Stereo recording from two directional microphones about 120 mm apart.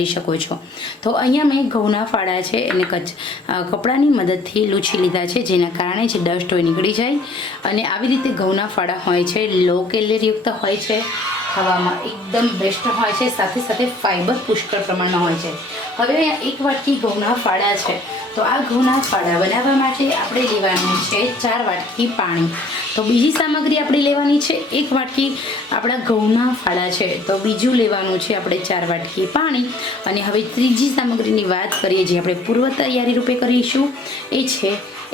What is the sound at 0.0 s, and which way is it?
Speech, 45° left (ahead or behind).